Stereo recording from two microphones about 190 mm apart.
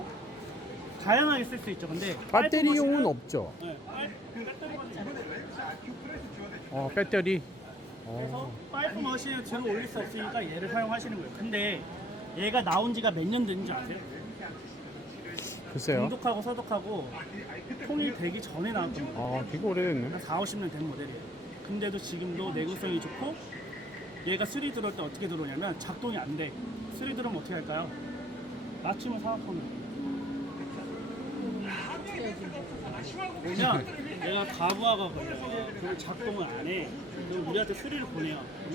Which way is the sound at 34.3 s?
30° right (ahead or behind).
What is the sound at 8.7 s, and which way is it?
Speech, 20° right (ahead or behind).